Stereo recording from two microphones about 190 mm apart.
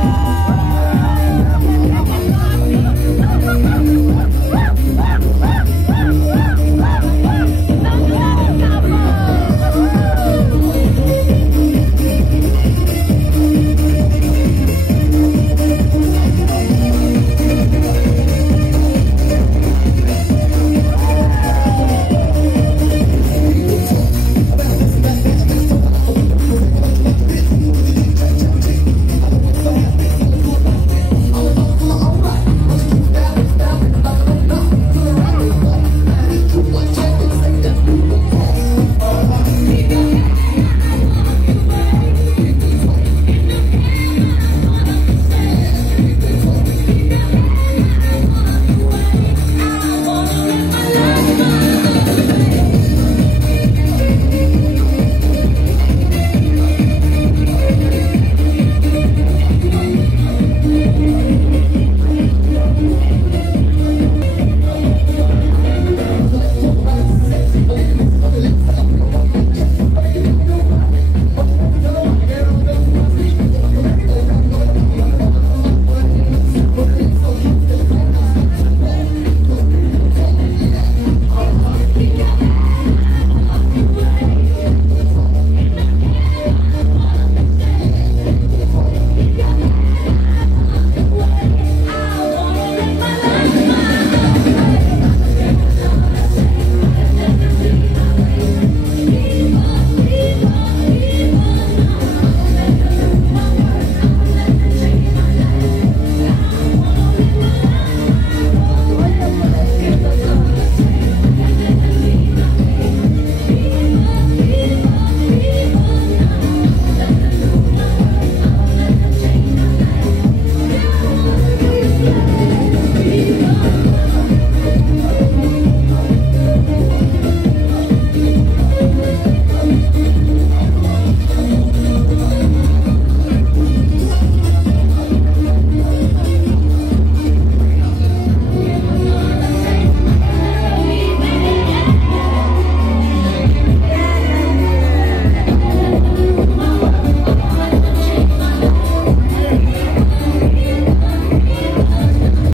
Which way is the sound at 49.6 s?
65° left (ahead or behind).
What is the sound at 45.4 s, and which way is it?
Music, 65° left (ahead or behind).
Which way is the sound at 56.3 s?
55° left (ahead or behind).